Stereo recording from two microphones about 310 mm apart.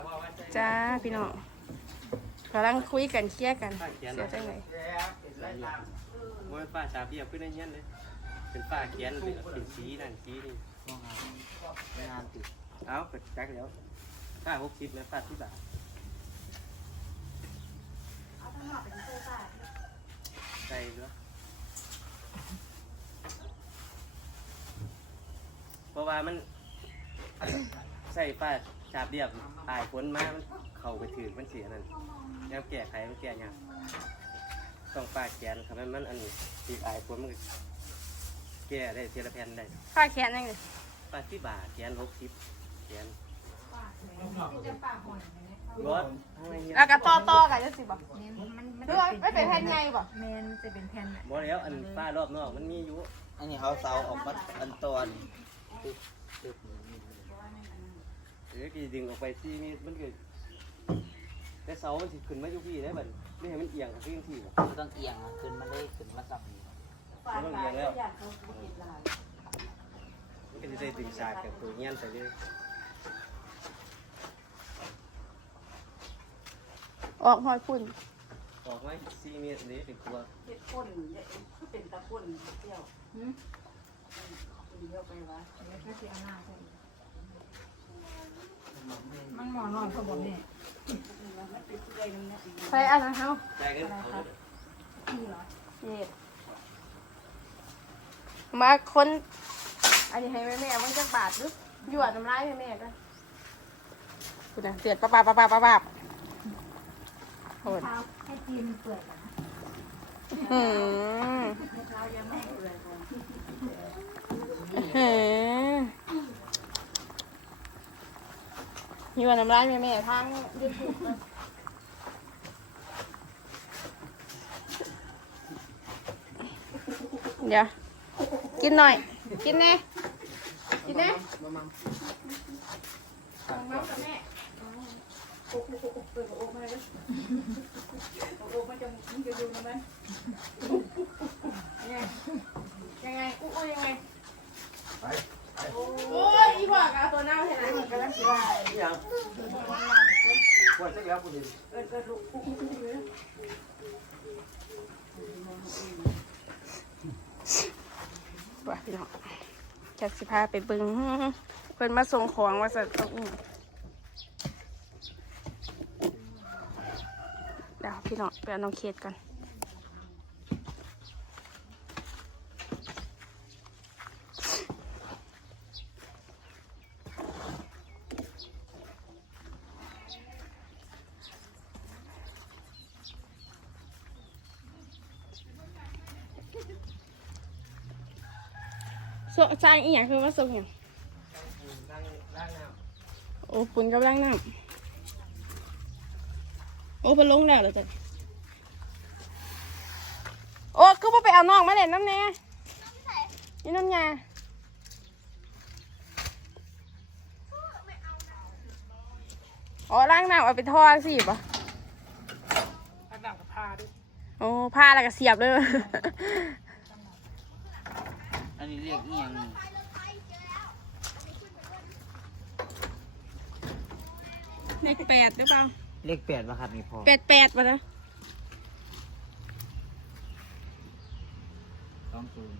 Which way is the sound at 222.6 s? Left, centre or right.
Centre.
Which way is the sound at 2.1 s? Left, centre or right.
Centre.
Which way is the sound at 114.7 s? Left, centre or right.
Centre.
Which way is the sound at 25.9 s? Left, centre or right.
Centre.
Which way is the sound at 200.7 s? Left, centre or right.
Centre.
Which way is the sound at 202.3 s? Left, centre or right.
Left.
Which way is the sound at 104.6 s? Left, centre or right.
Centre.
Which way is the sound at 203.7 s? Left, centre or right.
Centre.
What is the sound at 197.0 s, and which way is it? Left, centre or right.
A woman's voice, right.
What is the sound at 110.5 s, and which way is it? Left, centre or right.
Speech, centre.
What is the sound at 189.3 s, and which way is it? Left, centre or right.
A woman's voice, centre.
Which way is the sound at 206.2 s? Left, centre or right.
Left.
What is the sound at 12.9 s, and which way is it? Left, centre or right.
A woman's voice, centre.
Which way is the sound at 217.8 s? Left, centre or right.
Centre.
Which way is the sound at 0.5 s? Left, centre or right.
Centre.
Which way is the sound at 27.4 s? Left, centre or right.
Centre.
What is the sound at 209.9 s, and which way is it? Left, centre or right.
Speech, centre.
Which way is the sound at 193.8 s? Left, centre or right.
Centre.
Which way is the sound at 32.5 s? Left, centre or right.
Centre.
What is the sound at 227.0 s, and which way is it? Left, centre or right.
Speech, right.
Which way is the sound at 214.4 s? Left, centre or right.
Centre.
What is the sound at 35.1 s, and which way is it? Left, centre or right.
Speech, centre.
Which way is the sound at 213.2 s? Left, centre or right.
Centre.